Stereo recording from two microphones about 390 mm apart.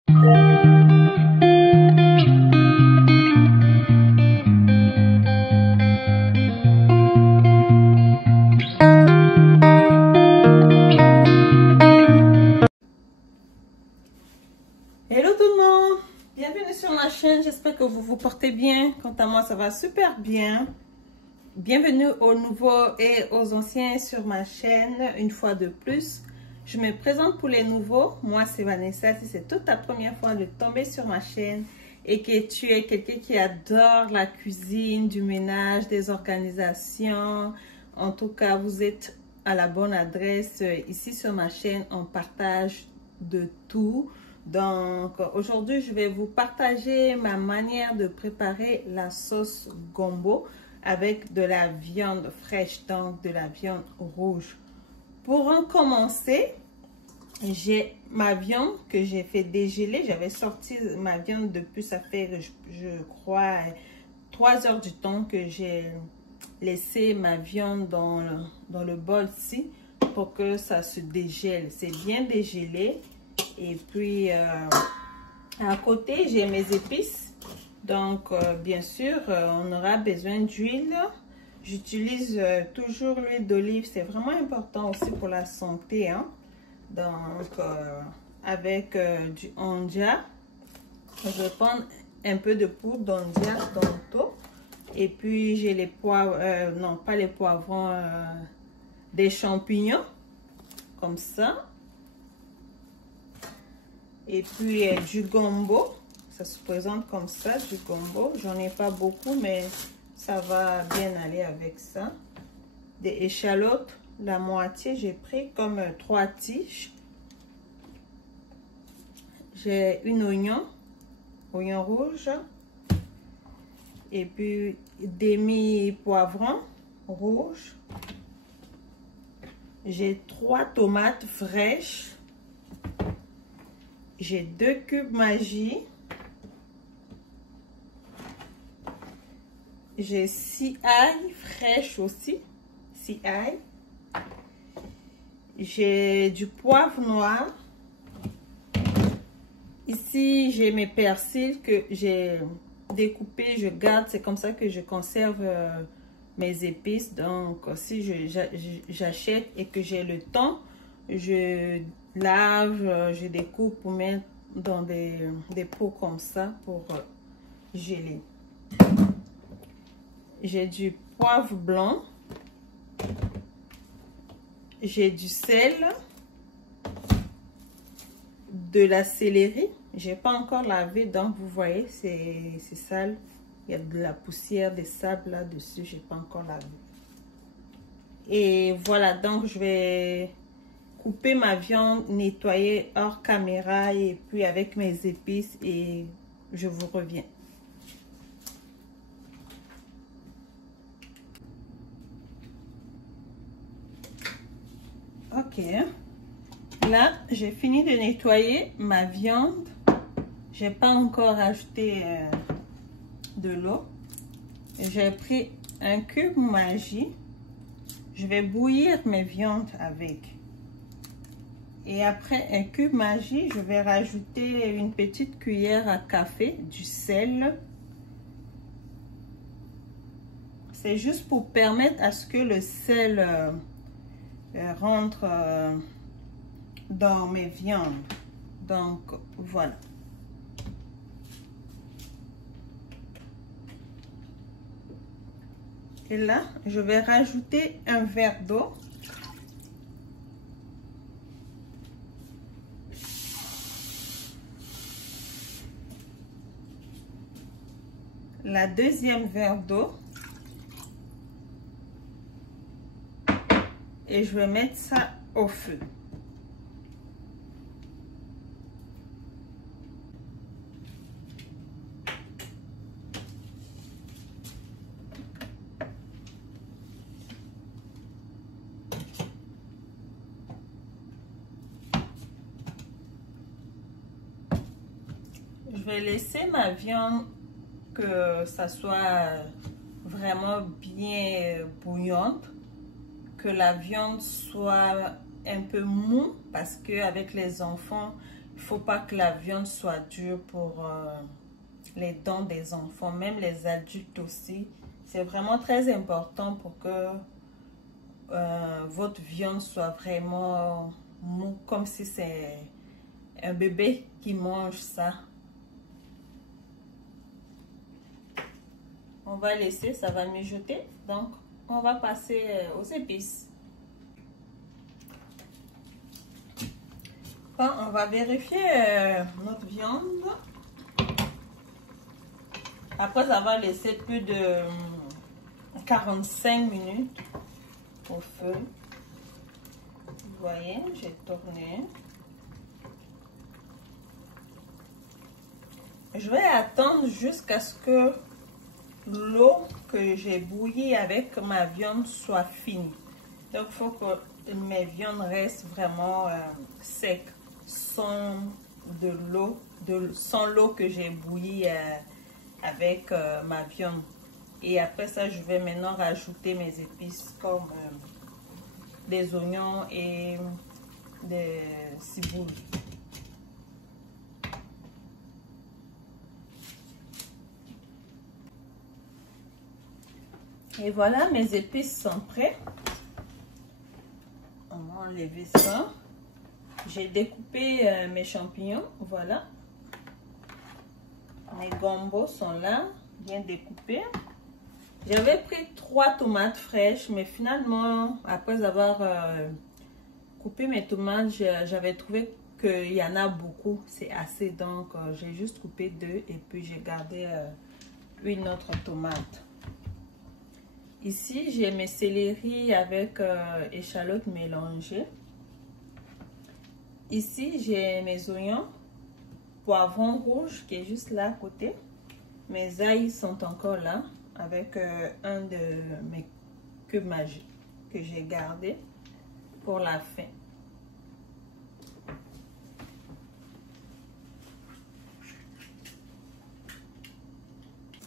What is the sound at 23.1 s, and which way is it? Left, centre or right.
Speech, left.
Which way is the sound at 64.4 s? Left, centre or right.
Left.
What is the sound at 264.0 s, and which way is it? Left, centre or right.
A woman's voice, left.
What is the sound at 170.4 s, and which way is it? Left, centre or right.
Speech, centre.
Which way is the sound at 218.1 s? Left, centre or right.
Left.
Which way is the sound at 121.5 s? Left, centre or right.
Centre.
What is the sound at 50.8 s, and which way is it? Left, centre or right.
Speech, left.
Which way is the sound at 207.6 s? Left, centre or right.
Left.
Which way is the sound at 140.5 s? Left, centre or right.
Left.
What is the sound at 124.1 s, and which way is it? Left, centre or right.
A woman's voice, centre.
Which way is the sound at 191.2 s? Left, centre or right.
Centre.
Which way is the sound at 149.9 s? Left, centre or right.
Centre.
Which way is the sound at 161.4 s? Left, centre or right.
Left.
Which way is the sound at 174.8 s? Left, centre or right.
Centre.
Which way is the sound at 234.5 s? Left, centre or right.
Left.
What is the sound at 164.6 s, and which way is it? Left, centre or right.
Speech, left.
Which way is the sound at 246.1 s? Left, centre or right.
Left.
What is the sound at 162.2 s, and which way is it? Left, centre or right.
Speech, left.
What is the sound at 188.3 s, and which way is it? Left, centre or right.
Speech, centre.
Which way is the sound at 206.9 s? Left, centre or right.
Left.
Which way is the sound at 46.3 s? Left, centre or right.
Left.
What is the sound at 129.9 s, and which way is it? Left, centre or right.
A woman's voice, centre.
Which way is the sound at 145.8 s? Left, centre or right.
Left.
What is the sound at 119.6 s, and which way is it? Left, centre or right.
A woman's voice, left.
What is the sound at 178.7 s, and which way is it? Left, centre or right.
Speech, centre.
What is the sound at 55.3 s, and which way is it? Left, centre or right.
Speech, left.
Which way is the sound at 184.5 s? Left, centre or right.
Centre.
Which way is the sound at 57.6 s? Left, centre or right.
Left.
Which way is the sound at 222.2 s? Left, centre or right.
Left.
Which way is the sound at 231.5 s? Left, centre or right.
Left.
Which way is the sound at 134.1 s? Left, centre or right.
Left.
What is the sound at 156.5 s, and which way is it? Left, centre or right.
Speech, centre.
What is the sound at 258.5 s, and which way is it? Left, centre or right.
A woman's voice, left.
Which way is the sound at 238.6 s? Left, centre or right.
Left.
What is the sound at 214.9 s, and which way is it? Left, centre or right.
Speech, left.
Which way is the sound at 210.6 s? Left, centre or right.
Left.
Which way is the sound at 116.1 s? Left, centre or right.
Left.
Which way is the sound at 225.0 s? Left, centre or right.
Left.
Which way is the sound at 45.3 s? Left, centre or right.
Left.